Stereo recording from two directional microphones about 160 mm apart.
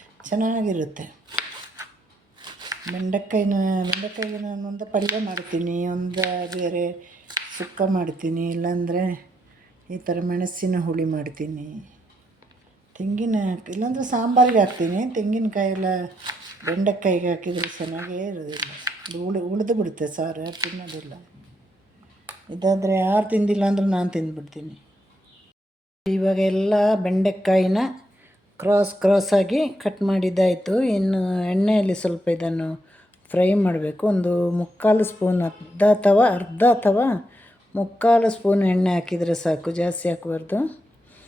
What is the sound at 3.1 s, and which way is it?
Speech, 55° right (ahead or behind).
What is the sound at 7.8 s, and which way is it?
Speech, 55° right (ahead or behind).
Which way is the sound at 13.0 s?
50° right (ahead or behind).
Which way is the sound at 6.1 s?
25° right (ahead or behind).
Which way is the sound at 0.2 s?
55° right (ahead or behind).